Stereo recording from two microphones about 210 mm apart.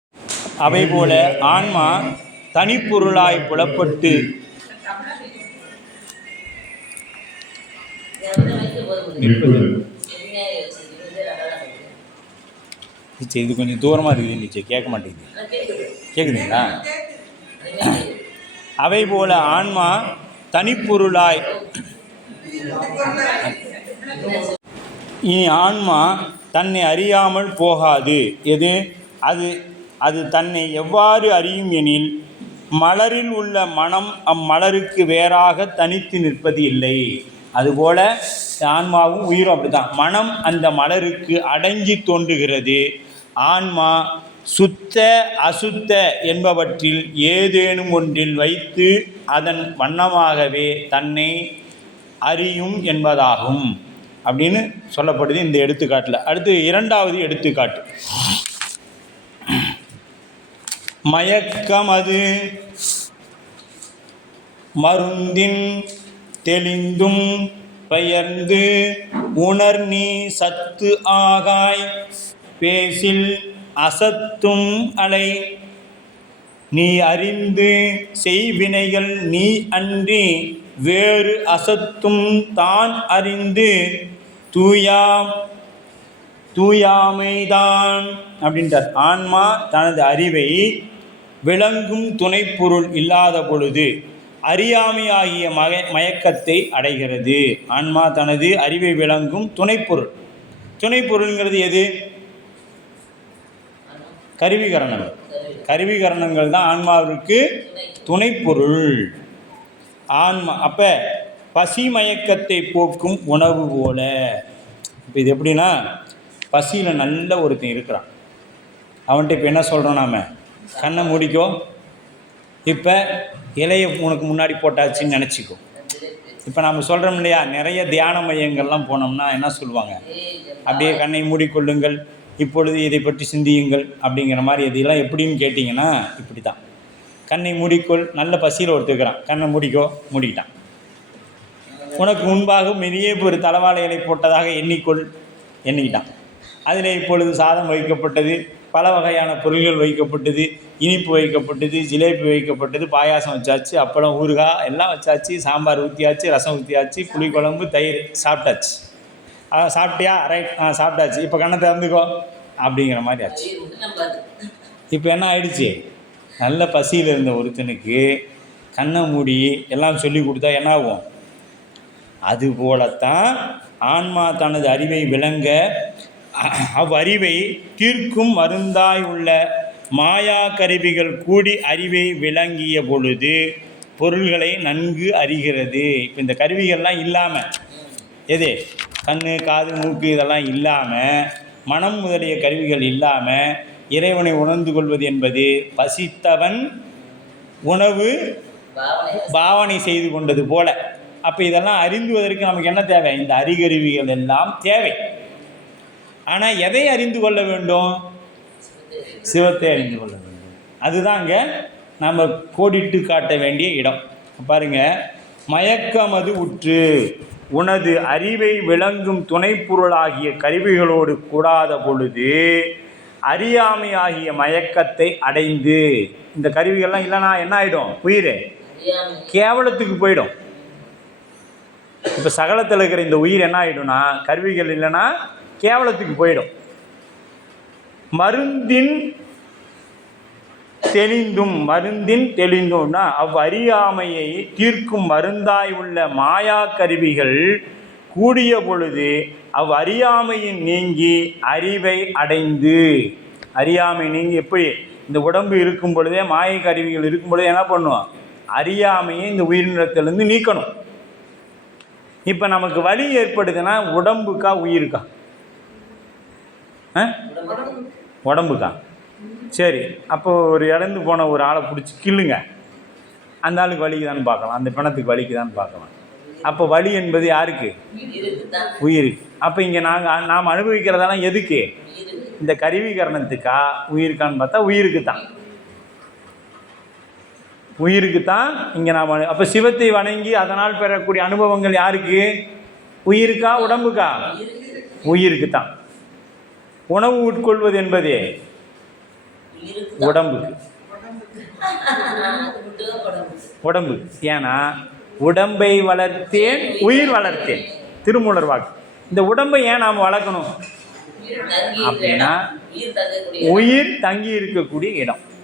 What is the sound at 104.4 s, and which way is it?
A man's voice, 25° left (ahead or behind).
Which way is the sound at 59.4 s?
25° left (ahead or behind).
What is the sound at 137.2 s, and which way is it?
A man's voice, 30° left (ahead or behind).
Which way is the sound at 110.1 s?
30° left (ahead or behind).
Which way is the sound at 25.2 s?
20° left (ahead or behind).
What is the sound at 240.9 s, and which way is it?
A man's voice, centre (ahead or behind).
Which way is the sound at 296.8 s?
10° left (ahead or behind).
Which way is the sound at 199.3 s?
30° left (ahead or behind).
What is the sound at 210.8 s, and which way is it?
A man's voice, 30° left (ahead or behind).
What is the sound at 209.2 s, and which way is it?
A man's voice, 30° left (ahead or behind).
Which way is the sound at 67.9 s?
25° left (ahead or behind).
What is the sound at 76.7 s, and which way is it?
Mantra, 30° left (ahead or behind).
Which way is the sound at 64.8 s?
25° left (ahead or behind).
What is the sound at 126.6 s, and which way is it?
A man's voice, 25° left (ahead or behind).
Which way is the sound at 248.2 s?
10° left (ahead or behind).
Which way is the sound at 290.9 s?
20° left (ahead or behind).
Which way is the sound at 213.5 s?
45° left (ahead or behind).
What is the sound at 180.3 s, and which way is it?
A man's voice, 35° left (ahead or behind).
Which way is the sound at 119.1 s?
25° left (ahead or behind).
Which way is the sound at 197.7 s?
30° left (ahead or behind).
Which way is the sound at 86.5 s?
25° left (ahead or behind).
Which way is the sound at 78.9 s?
30° left (ahead or behind).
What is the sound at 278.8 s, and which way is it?
A man's voice, 10° left (ahead or behind).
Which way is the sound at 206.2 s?
35° left (ahead or behind).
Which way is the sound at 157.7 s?
30° left (ahead or behind).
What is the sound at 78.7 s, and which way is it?
Speech, 40° left (ahead or behind).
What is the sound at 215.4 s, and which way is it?
A man's voice, 30° left (ahead or behind).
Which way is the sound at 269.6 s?
10° left (ahead or behind).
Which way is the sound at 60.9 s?
25° left (ahead or behind).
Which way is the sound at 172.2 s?
30° left (ahead or behind).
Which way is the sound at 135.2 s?
30° left (ahead or behind).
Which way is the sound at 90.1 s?
35° left (ahead or behind).